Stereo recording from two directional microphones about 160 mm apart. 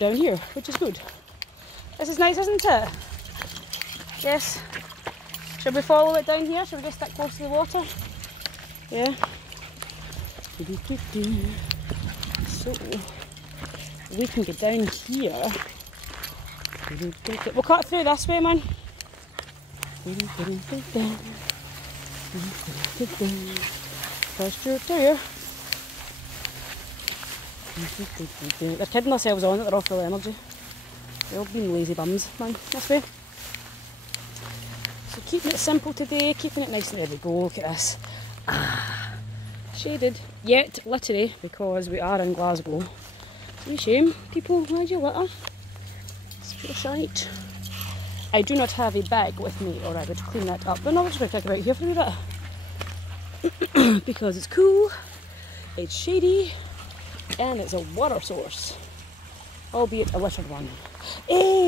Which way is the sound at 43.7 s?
35° left (ahead or behind).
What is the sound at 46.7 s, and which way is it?
Speech, 20° left (ahead or behind).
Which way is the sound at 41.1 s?
30° left (ahead or behind).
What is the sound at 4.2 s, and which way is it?
Speech, 15° left (ahead or behind).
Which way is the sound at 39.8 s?
30° left (ahead or behind).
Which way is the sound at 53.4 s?
45° left (ahead or behind).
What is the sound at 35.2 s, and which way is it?
Speech, 20° left (ahead or behind).